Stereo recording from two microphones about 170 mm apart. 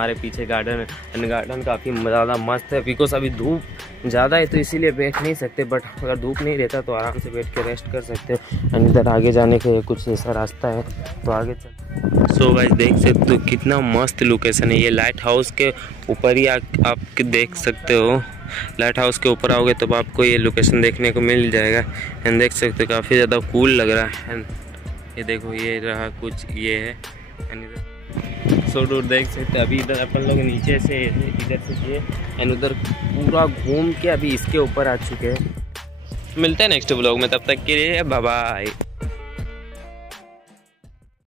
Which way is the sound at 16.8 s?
Centre (ahead or behind).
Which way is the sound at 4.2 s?
20° left (ahead or behind).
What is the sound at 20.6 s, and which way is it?
Speech, 10° left (ahead or behind).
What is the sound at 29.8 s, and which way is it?
Speech, 50° left (ahead or behind).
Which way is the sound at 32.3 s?
30° left (ahead or behind).